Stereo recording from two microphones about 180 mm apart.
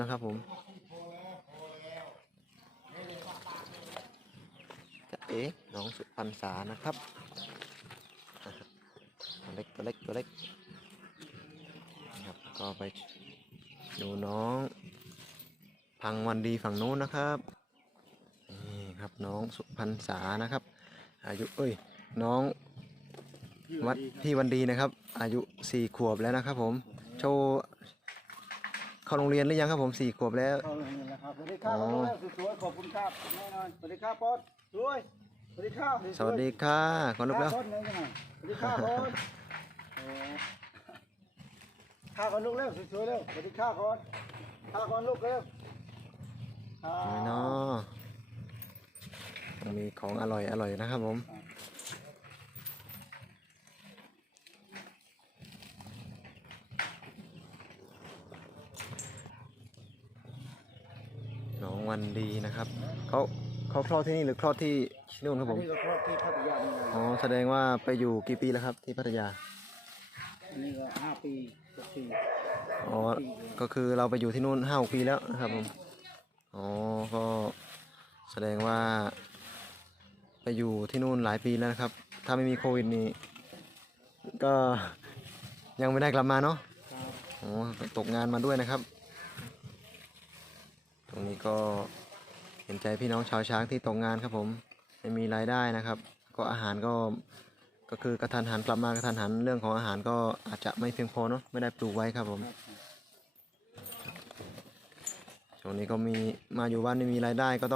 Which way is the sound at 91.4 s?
5° left (ahead or behind).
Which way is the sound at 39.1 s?
60° left (ahead or behind).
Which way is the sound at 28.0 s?
55° left (ahead or behind).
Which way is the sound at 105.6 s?
Centre (ahead or behind).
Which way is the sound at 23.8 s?
Centre (ahead or behind).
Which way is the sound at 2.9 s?
35° right (ahead or behind).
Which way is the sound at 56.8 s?
50° left (ahead or behind).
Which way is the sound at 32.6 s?
15° left (ahead or behind).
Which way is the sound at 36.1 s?
5° right (ahead or behind).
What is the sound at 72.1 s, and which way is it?
Speech, 60° right (ahead or behind).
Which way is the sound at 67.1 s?
5° left (ahead or behind).